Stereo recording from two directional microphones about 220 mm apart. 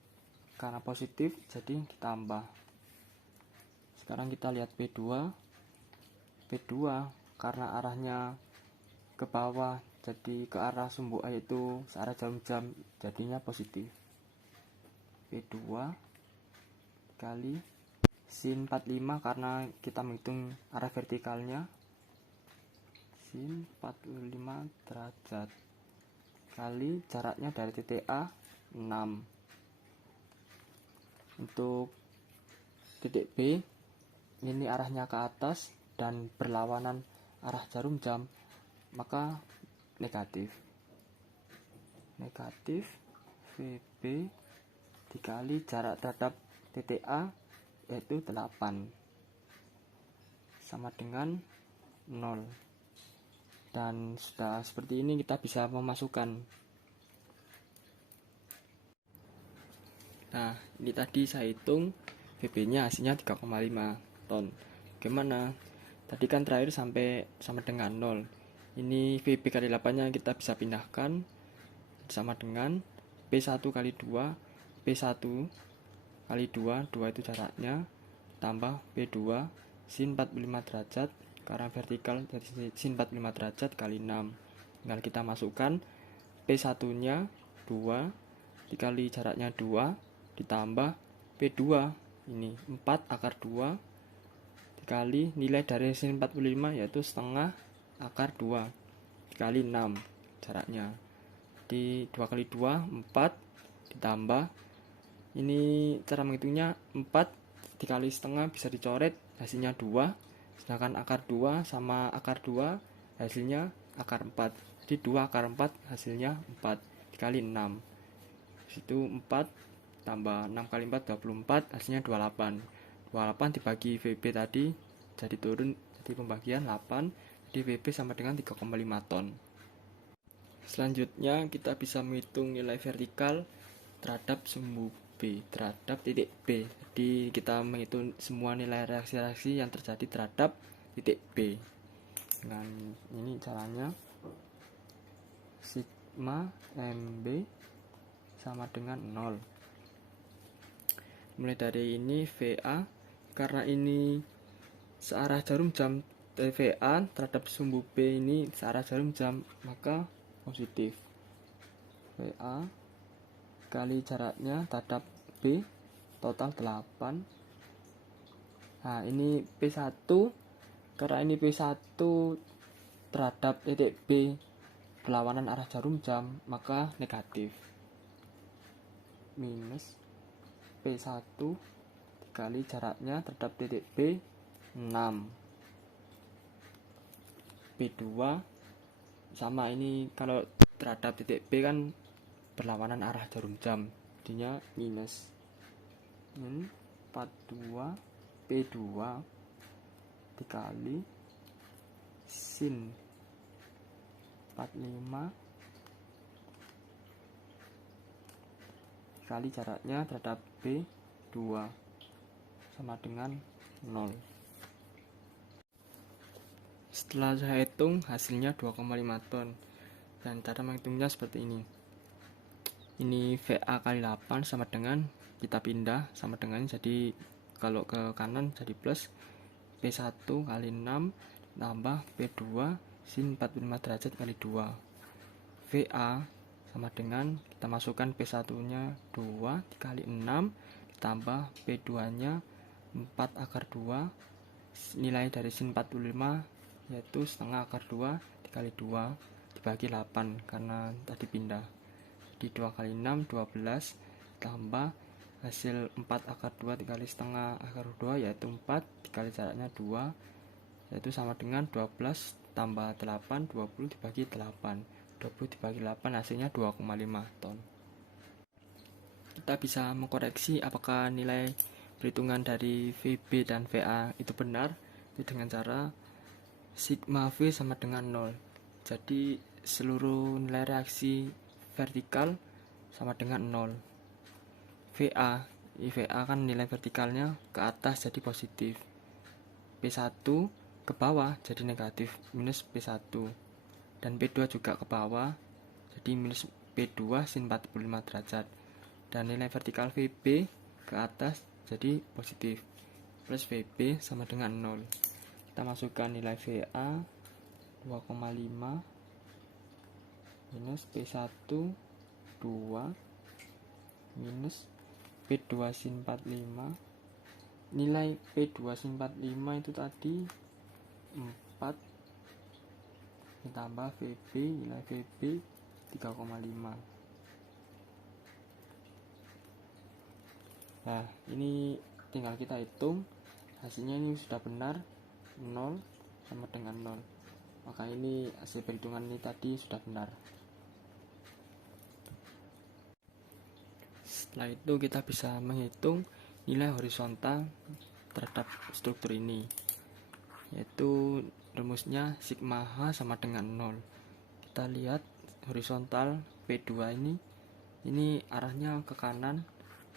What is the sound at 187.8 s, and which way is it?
Speech, 30° right (ahead or behind).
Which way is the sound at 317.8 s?
20° right (ahead or behind).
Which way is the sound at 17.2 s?
15° right (ahead or behind).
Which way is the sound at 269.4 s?
45° right (ahead or behind).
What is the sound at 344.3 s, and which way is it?
Speech, 50° right (ahead or behind).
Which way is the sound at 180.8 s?
15° right (ahead or behind).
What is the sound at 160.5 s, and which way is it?
Speech, 25° right (ahead or behind).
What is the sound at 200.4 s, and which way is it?
Speech, 10° right (ahead or behind).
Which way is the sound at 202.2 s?
15° right (ahead or behind).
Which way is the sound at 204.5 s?
10° right (ahead or behind).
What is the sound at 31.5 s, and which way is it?
Speech, 15° right (ahead or behind).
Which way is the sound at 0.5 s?
15° right (ahead or behind).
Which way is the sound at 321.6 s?
20° right (ahead or behind).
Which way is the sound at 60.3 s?
45° right (ahead or behind).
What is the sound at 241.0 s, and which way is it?
Speech, 45° right (ahead or behind).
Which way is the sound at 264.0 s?
45° right (ahead or behind).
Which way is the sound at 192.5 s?
35° right (ahead or behind).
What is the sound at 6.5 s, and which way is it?
Speech, 15° right (ahead or behind).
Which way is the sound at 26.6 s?
10° right (ahead or behind).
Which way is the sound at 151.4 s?
40° right (ahead or behind).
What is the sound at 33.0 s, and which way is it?
Speech, 20° right (ahead or behind).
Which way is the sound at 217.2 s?
50° right (ahead or behind).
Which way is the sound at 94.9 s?
35° right (ahead or behind).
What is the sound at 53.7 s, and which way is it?
Speech, 15° right (ahead or behind).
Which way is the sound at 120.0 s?
45° right (ahead or behind).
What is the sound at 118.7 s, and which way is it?
Speech, 35° right (ahead or behind).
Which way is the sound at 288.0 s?
50° right (ahead or behind).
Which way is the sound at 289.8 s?
50° right (ahead or behind).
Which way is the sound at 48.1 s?
15° right (ahead or behind).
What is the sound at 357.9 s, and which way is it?
Speech, 50° right (ahead or behind).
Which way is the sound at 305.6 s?
35° right (ahead or behind).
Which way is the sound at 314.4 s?
20° right (ahead or behind).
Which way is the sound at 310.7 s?
25° right (ahead or behind).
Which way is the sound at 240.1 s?
45° right (ahead or behind).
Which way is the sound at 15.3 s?
10° right (ahead or behind).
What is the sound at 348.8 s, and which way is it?
Speech, 50° right (ahead or behind).